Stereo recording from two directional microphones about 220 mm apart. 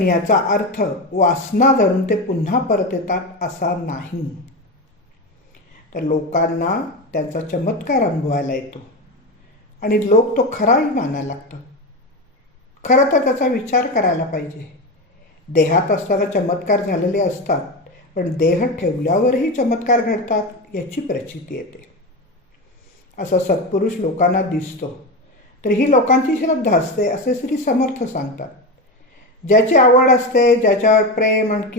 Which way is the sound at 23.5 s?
40° left (ahead or behind).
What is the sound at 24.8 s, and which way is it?
Speech, 35° left (ahead or behind).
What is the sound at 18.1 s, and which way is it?
Speech, 40° left (ahead or behind).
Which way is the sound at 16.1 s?
40° left (ahead or behind).